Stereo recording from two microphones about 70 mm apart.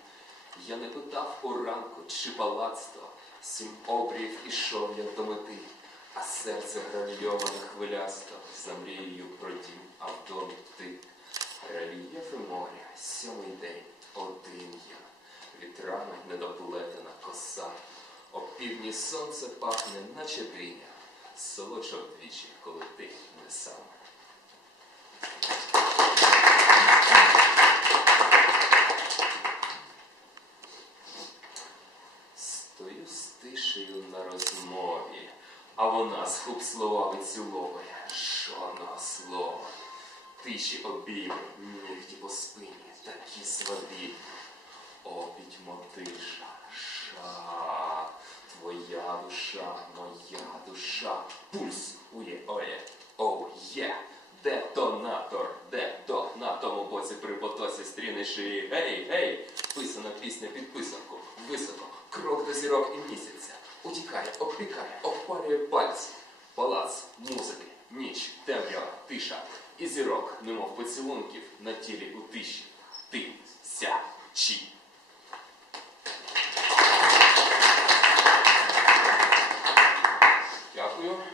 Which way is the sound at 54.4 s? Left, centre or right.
Centre.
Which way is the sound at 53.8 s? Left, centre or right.
Centre.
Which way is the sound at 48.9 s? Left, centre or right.
Centre.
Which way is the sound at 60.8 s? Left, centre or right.
Centre.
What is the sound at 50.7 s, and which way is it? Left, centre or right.
Speech, centre.